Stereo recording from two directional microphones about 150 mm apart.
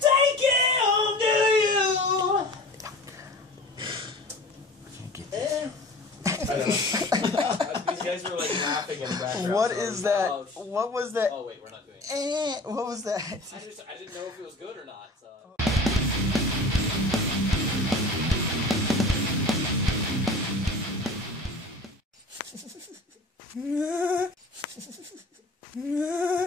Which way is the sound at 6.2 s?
20° right (ahead or behind).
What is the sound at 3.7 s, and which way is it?
Snort, 30° right (ahead or behind).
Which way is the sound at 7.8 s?
35° right (ahead or behind).